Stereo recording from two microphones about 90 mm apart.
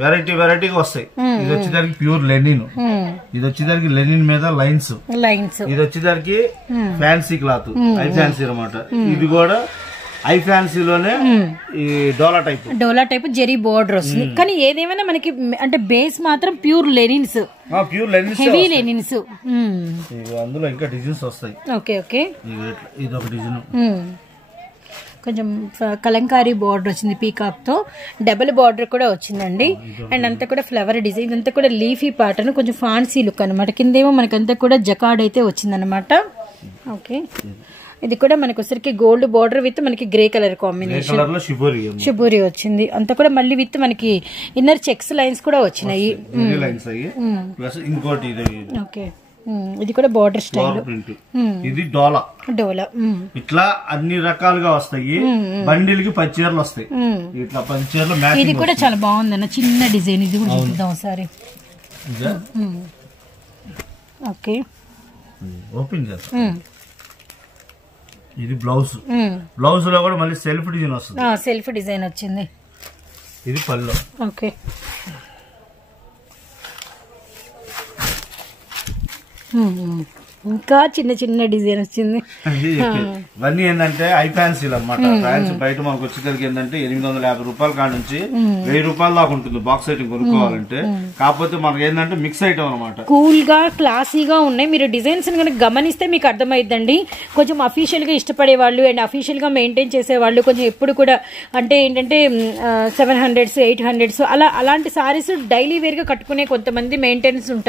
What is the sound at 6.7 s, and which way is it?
Speech, 15° right (ahead or behind).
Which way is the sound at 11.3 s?
5° right (ahead or behind).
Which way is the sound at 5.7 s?
25° right (ahead or behind).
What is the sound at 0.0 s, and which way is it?
A woman's voice, 5° right (ahead or behind).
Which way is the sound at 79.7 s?
5° right (ahead or behind).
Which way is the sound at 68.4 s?
25° right (ahead or behind).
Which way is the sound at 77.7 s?
25° right (ahead or behind).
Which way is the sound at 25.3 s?
15° right (ahead or behind).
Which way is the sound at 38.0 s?
30° right (ahead or behind).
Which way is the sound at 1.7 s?
15° right (ahead or behind).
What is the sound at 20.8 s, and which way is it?
Speech, 25° right (ahead or behind).